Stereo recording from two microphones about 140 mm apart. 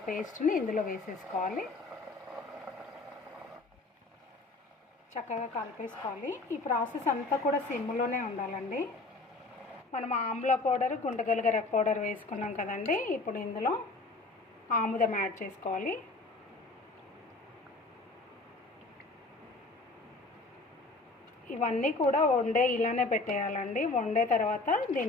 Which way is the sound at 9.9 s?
60° left (ahead or behind).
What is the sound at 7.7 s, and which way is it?
A woman's voice, 60° left (ahead or behind).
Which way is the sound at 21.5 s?
65° left (ahead or behind).